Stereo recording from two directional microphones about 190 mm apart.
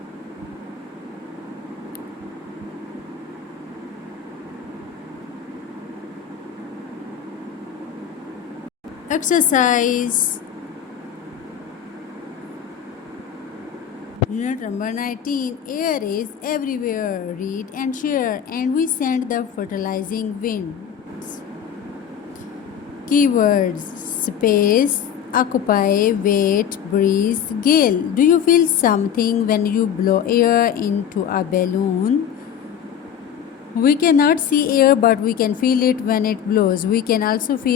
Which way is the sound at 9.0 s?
40° left (ahead or behind).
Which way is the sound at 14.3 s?
40° left (ahead or behind).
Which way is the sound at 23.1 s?
45° left (ahead or behind).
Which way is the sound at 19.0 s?
45° left (ahead or behind).